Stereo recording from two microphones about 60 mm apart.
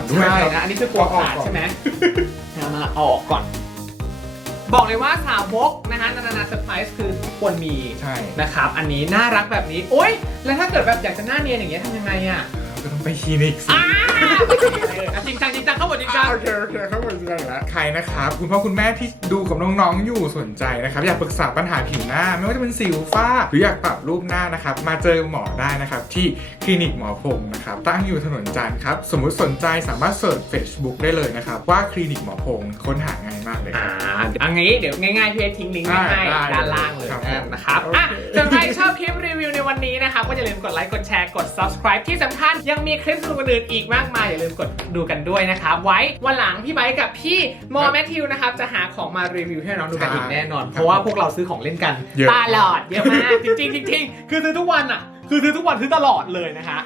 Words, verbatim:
ใช่นะอันนี้คือกลัวขาดใช่ไหมมาเอาออกก่อนบอกเลยว่าสาวกนะฮะนานาเซอร์ไพรส์คือควรมีนะครับอันนี้น่ารักแบบนี้โอ๊ยแล้วถ้าเกิดแบบอยากจะหน้าเนียนอย่างเงี้ยทำยังไงอ่ะก็ต้องไปคลินิกสิจริงจังจริงจังเข้าหมดจริงจังโอเคโอเคเข้าหมดจริงจังแล้วใครนะครับคุณพ่อคุณแม่ที่ดูกับน้องๆอยู่สนใจนะครับอยากปรึกษาปัญหาผิวหน้าไม่ว่าจะเป็นสิวฝ้าหรืออยากปรับรูปหน้านะครับมาเจอหมอได้นะครับที่คลินิกหมอพงษ์นะครับตั้งอยู่ถนนจันทร์ครับสมมุติสนใจสามารถเสิร์ช Facebook ได้เลยนะครับว่าคลินิกหมอพงษ์ค้นหาง่ายมากเลยอ่าอันนี้เดี๋ยวง่ายๆพี่ทิ้งลิงก์ไว้ให้ด้านล่างเลยนะครับอ่ะถ้าใครชอบคลิปรีวิวในวันนี้นะครับก็อย่าลืมกดไลค์กดแชร์กด Subscribe ที่สำคัญยังมีคลิปสนุกอื่นอีกมากมายอย่าลืมกดดูกันด้วยนะครับไว้วันหลังพี่ไบค์กับพี่มอแมทธิวนะครับจะหาของมารีวิวให้น้องดูกันอีกแน่นอนเพราะว่าพวกเราซื้อของเล่นกันตลอดเยอะมากจริงๆจริงๆคือซื้อทุกวันอ่ะคือซื้อทุกวันซื้อตลอดเลยนะฮะ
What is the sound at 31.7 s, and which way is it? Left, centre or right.
Speech, centre.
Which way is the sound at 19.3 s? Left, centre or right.
Centre.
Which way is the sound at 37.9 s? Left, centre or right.
Right.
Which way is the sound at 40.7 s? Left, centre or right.
Centre.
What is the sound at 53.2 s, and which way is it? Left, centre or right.
Speech, centre.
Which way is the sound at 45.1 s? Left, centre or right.
Right.